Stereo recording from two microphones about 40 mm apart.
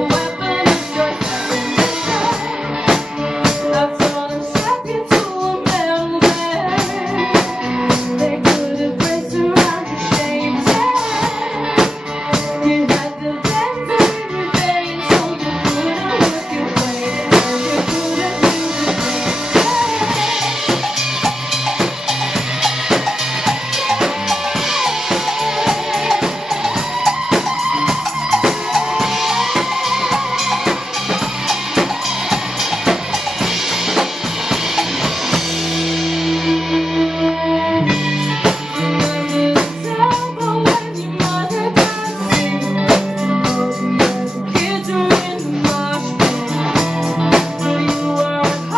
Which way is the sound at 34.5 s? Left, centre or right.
Centre.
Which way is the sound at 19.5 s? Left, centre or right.
Centre.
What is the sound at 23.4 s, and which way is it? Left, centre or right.
Music, centre.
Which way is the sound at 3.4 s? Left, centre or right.
Centre.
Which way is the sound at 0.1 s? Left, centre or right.
Centre.